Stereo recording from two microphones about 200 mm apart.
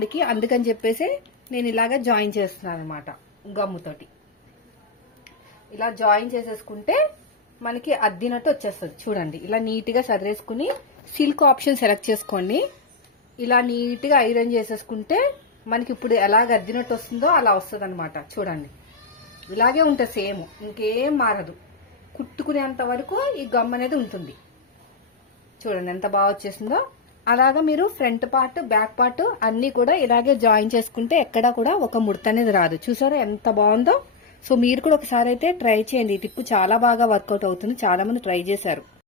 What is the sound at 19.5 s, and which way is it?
Speech, 55° left (ahead or behind).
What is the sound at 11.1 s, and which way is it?
A woman's voice, 45° left (ahead or behind).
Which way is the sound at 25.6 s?
40° left (ahead or behind).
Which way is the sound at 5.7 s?
40° left (ahead or behind).